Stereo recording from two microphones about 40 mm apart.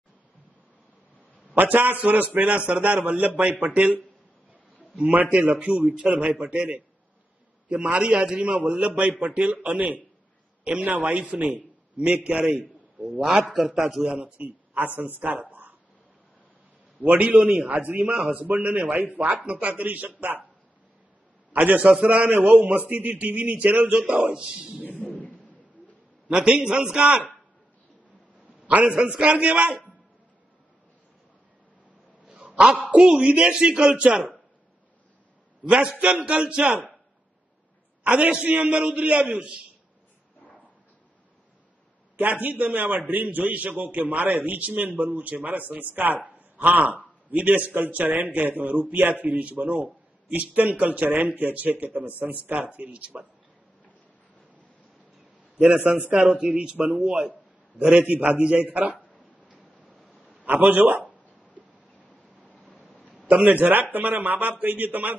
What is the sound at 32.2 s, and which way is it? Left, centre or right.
Dog, right.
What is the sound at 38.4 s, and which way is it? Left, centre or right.
A man's voice, right.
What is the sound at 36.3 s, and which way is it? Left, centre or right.
A man's voice, right.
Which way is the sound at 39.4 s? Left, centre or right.
Right.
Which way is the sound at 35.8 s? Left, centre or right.
Right.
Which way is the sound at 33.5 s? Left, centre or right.
Right.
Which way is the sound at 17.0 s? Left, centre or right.
Right.